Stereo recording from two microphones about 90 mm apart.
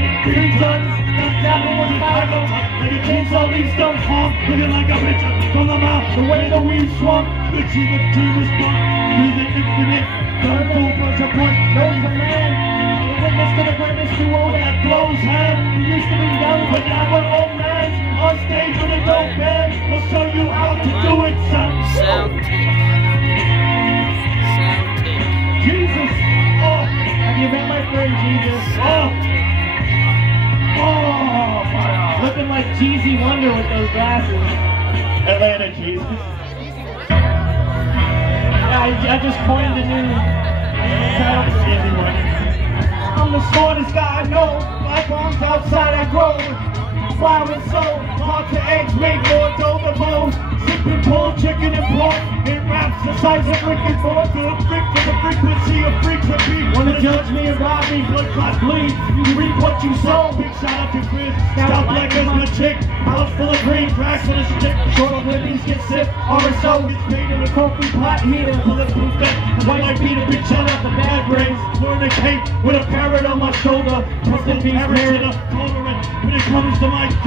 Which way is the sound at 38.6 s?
60° right (ahead or behind).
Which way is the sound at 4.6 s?
60° right (ahead or behind).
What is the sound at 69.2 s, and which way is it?
Music, 70° right (ahead or behind).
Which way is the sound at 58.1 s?
50° right (ahead or behind).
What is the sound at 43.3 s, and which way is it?
Music, 45° right (ahead or behind).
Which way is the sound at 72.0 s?
60° right (ahead or behind).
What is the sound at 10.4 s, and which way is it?
Music, 45° right (ahead or behind).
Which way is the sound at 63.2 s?
50° right (ahead or behind).